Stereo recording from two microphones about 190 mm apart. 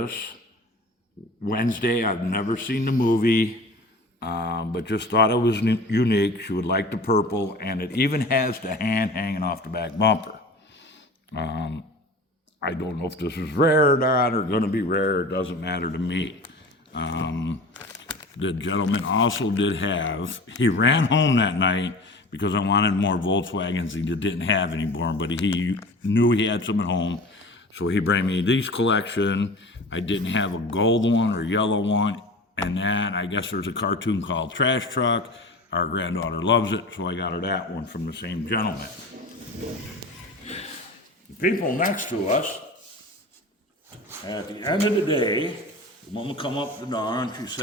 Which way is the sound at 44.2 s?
20° left (ahead or behind).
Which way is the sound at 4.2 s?
65° left (ahead or behind).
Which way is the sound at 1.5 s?
45° left (ahead or behind).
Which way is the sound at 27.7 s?
90° left.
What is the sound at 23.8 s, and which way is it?
Speech, 80° left.